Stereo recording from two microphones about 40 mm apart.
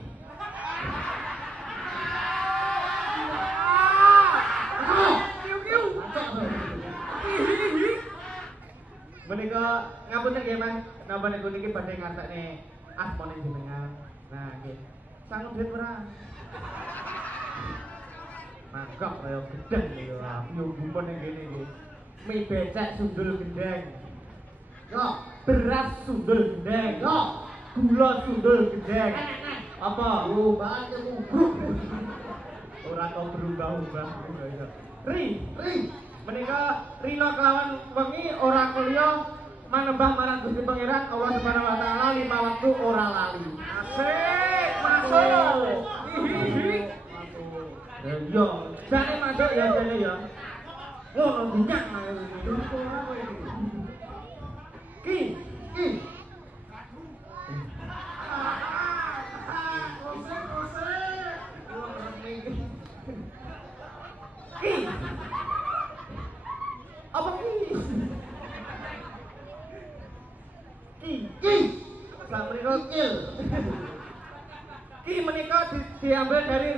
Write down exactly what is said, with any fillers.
Menika ngapunten nggih Mas, napa niku niki badhe ngantekne asmane jenengan. Nah, nggih. Sanget duit ora? Mangkok kaya gedeng niku. Nyumpun ning kene nggih. Mie becek sundul gendeng. Yo, beras sundul gendeng. Yo, gula sundul gendeng. Apa? Ubah kubruk. Ora kok berubah-ubah iso. Ri, ri. Menika rina kelawan wengi ora kuliah manembah marang Gusti Pangeran Allah Subhanahu wa taala lima waktu ora lali. Asik, masuk. Hihi. Yo, jane masuk ya jane ya. Ngono bunyak iki. Ki, ki. Ki. Apa ki? Ki, ki. Sak mriko kil. Ki menika diambil dari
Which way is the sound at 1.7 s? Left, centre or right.
Centre.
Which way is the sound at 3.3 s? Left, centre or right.
Right.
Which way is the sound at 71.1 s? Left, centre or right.
Right.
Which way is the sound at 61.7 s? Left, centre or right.
Right.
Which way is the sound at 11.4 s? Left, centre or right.
Right.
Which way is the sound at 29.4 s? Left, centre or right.
Right.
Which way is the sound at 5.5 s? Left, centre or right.
Right.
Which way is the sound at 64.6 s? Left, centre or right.
Right.